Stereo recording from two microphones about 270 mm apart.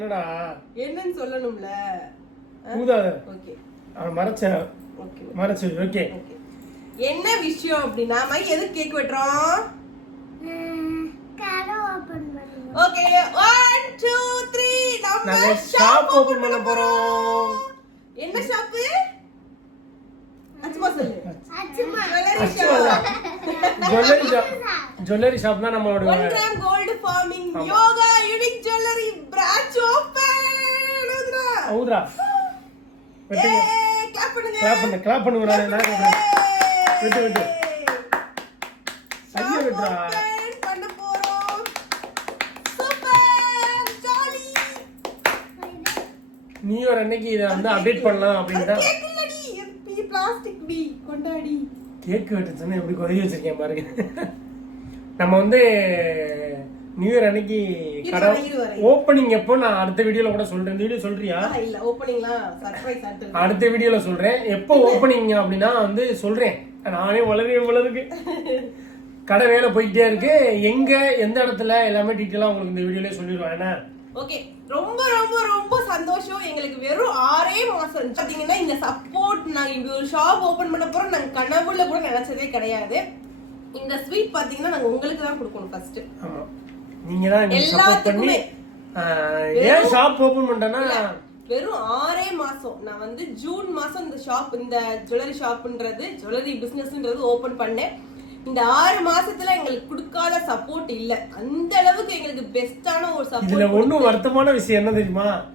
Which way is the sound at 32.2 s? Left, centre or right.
Centre.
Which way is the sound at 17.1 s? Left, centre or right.
Centre.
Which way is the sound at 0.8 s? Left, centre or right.
Centre.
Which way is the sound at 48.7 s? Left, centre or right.
Centre.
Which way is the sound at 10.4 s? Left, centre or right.
Centre.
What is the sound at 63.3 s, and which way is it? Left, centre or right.
Speech, centre.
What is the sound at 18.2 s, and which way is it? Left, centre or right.
A woman's voice, centre.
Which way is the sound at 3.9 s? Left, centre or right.
Centre.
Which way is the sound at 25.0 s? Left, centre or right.
Centre.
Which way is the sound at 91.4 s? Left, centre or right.
Centre.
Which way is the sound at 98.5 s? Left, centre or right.
Centre.